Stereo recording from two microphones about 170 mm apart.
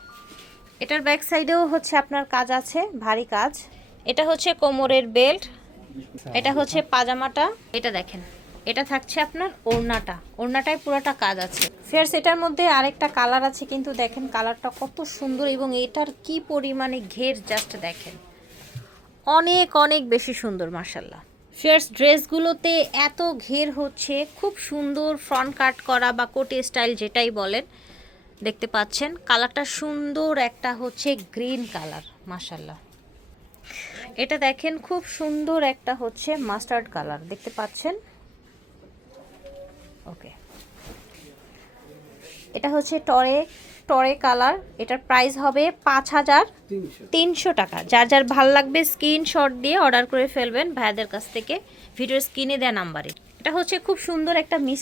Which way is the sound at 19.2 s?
25° right (ahead or behind).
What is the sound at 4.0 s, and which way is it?
A woman's voice, centre (ahead or behind).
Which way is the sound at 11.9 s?
15° right (ahead or behind).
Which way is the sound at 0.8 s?
Centre (ahead or behind).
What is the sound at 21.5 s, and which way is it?
A woman's voice, 35° right (ahead or behind).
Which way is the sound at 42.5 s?
15° right (ahead or behind).